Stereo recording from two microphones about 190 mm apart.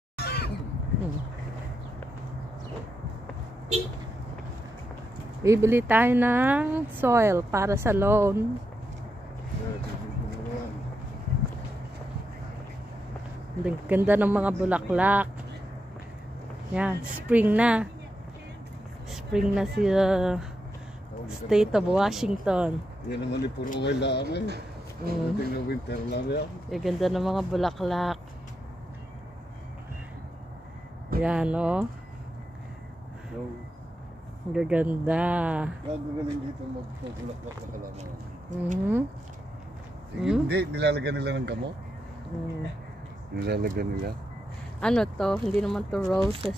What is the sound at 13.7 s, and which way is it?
Speech, 10° right (ahead or behind).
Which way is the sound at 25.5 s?
55° left (ahead or behind).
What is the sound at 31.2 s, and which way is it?
Speech, 5° right (ahead or behind).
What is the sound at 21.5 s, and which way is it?
Speech, 5° right (ahead or behind).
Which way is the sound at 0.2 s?
55° left (ahead or behind).